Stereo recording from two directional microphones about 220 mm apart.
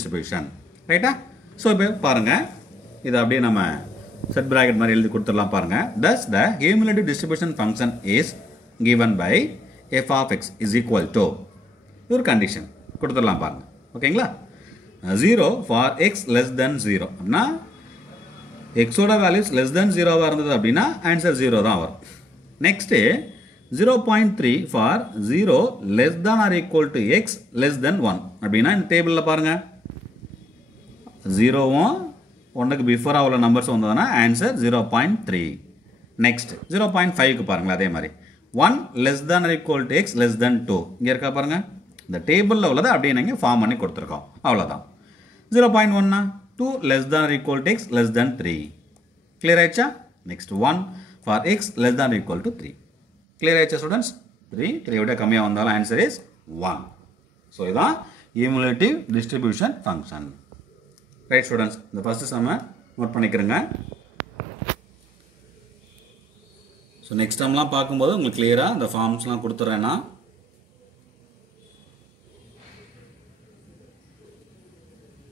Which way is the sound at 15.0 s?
5° left (ahead or behind).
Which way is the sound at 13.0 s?
5° left (ahead or behind).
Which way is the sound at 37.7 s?
Centre (ahead or behind).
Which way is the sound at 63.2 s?
5° left (ahead or behind).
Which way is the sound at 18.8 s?
5° left (ahead or behind).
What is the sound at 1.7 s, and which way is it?
Speech, 5° left (ahead or behind).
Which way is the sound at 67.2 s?
25° right (ahead or behind).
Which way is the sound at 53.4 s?
10° left (ahead or behind).